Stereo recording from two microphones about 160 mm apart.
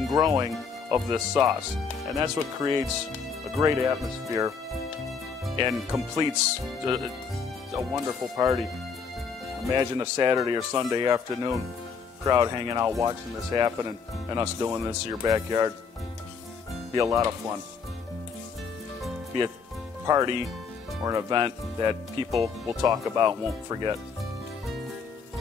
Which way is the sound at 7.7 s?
20° right (ahead or behind).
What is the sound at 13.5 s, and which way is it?
Speech, 25° right (ahead or behind).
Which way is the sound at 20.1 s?
25° right (ahead or behind).